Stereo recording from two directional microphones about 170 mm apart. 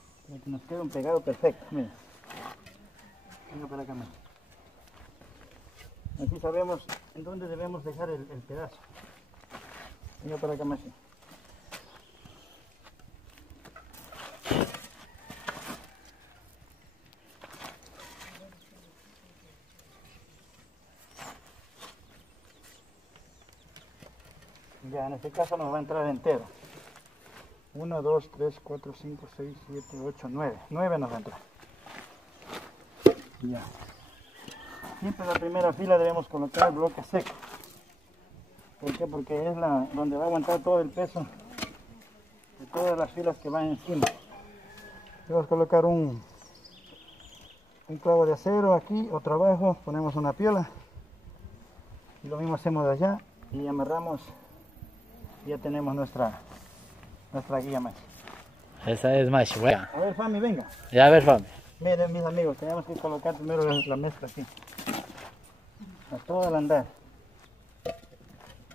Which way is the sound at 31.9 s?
5° right (ahead or behind).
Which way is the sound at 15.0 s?
5° left (ahead or behind).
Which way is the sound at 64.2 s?
45° left (ahead or behind).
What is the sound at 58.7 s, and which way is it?
Speech, 5° right (ahead or behind).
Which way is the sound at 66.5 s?
5° left (ahead or behind).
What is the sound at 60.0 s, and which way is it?
Speech, 25° right (ahead or behind).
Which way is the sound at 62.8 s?
Centre (ahead or behind).